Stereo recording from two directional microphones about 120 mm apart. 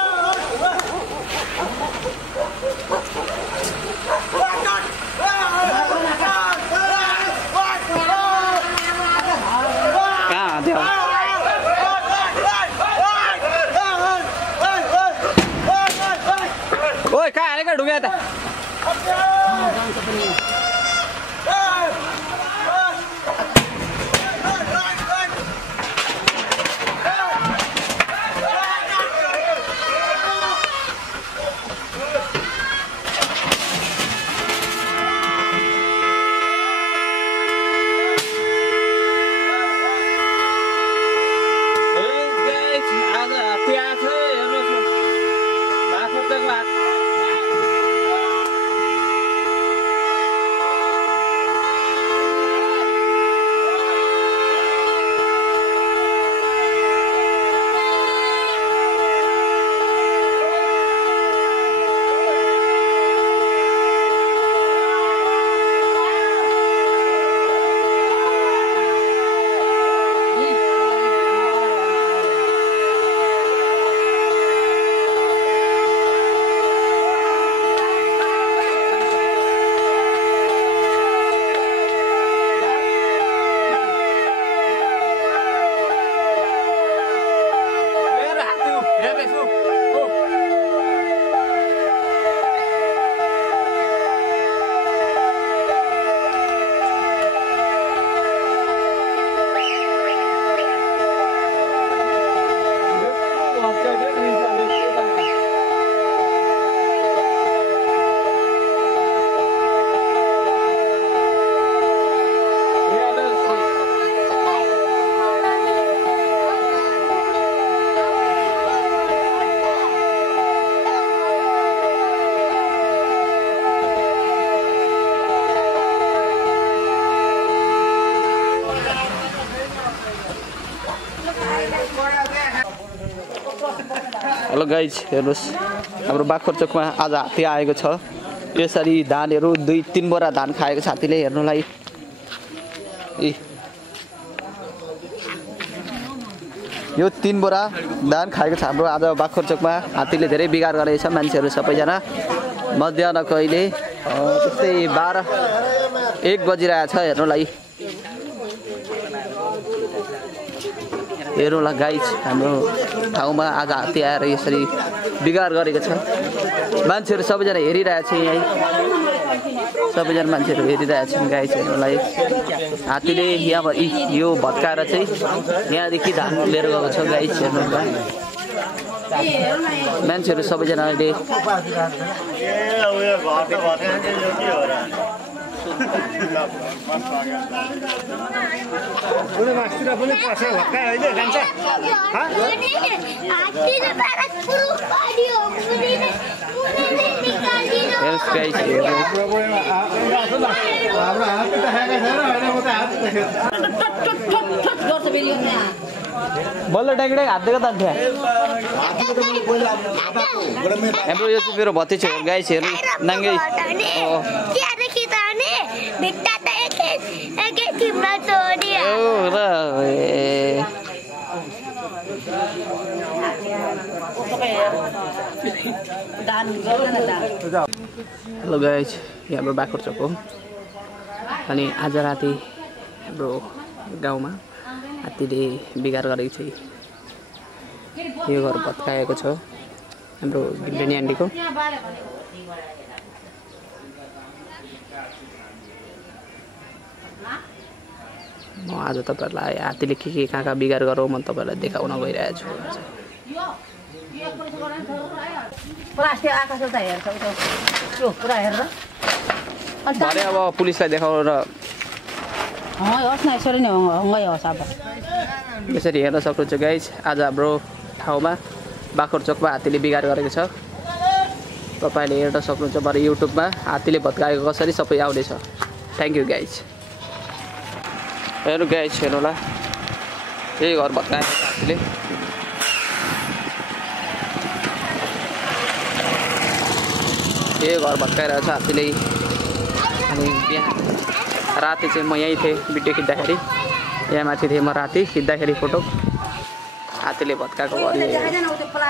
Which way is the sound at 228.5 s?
5° left (ahead or behind).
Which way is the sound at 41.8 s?
25° left (ahead or behind).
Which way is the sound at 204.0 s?
35° left (ahead or behind).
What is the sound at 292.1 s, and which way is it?
Speech, centre (ahead or behind).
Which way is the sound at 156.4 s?
Centre (ahead or behind).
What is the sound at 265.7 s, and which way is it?
Speech, 5° right (ahead or behind).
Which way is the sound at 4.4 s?
15° left (ahead or behind).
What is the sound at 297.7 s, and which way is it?
Speech, 20° left (ahead or behind).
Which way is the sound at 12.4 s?
5° left (ahead or behind).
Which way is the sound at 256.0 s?
15° left (ahead or behind).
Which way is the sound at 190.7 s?
10° right (ahead or behind).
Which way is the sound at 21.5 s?
20° left (ahead or behind).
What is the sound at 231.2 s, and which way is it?
Speech, 5° left (ahead or behind).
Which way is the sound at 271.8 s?
5° left (ahead or behind).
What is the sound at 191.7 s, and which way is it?
A child's voice, 45° left (ahead or behind).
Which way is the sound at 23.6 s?
20° left (ahead or behind).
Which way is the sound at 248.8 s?
10° left (ahead or behind).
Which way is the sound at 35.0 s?
10° right (ahead or behind).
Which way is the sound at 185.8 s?
25° left (ahead or behind).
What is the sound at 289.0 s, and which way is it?
Jackhammer, 40° left (ahead or behind).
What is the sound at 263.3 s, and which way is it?
Speech, 40° left (ahead or behind).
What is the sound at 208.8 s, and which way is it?
Speech, 45° left (ahead or behind).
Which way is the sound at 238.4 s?
20° left (ahead or behind).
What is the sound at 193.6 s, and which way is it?
A child's voice, 20° left (ahead or behind).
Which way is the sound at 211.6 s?
Centre (ahead or behind).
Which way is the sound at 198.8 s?
5° right (ahead or behind).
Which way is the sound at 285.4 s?
Centre (ahead or behind).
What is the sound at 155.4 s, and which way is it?
Chatter, 40° left (ahead or behind).